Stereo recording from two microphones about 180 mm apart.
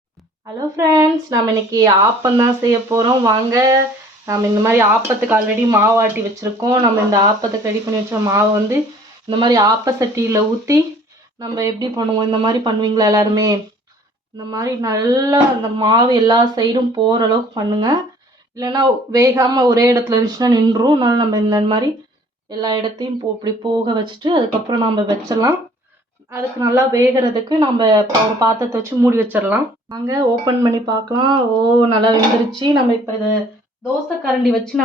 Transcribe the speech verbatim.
Hello friends, நம்ம இன்றைக்கி ஆப்பம் தான் செய்ய போகிறோம். வாங்க, நம்ம இந்த மாதிரி ஆப்பத்துக்கு ஆல்ரெடி மாவு ஆட்டி வச்சுருக்கோம். நம்ம இந்த ஆப்பத்துக்கு ரெடி பண்ணி வச்ச மாவை வந்து இந்த மாதிரி ஆப்ப சட்டியில் ஊற்றி நம்ம எப்படி பண்ணுவோம், இந்த மாதிரி பண்ணுவீங்களா எல்லாருமே? இந்த மாதிரி நல்லா அந்த மாவு எல்லா சைடும் போகிற அளவுக்கு பண்ணுங்கள். இல்லைன்னா வேகாமல் ஒரே இடத்துல இருந்துச்சுன்னா நின்றும். அதனால் நம்ம இந்த மாதிரி எல்லா இடத்தையும் போ இப்படி போக வச்சுட்டு அதுக்கப்புறம் நம்ம வச்சிடலாம். அதுக்கு நல்லா வேகிறதுக்கு நம்ம ஒரு பாத்திரத்தை வச்சு மூடி வச்சிடலாம். வாங்க ஓப்பன் பண்ணி பார்க்கலாம். ஓ, நல்லா வெந்துருச்சு. நம்ம இப்போ இதை தோசை கரண்டி வச்சு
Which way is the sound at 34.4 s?
Centre (ahead or behind).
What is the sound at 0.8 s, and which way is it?
A woman's voice, 20° right (ahead or behind).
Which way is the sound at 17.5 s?
25° right (ahead or behind).